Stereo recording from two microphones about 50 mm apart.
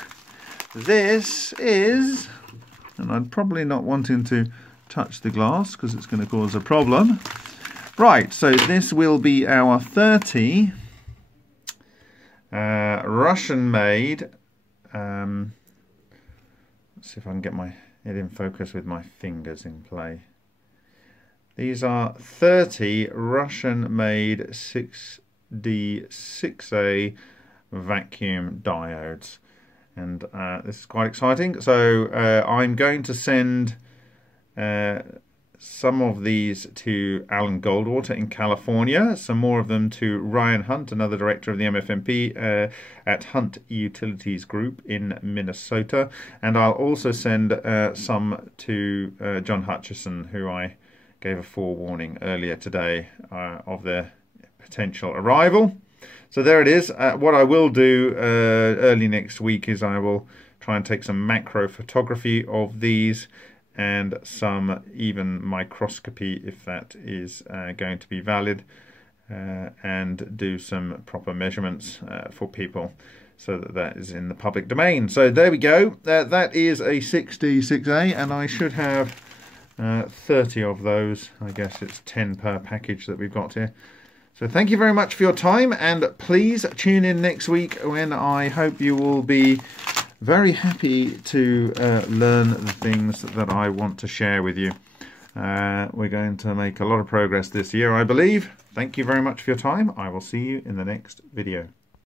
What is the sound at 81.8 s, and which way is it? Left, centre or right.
Speech, left.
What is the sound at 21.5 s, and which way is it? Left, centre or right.
Speech, left.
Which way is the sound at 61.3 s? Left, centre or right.
Left.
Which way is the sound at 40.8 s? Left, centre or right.
Left.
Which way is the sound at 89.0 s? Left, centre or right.
Left.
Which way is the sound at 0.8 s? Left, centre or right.
Centre.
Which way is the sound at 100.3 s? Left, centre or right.
Left.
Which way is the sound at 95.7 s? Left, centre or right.
Left.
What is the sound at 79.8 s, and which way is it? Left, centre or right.
Speech, left.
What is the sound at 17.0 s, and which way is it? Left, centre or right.
Speech, centre.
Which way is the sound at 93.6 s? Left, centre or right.
Centre.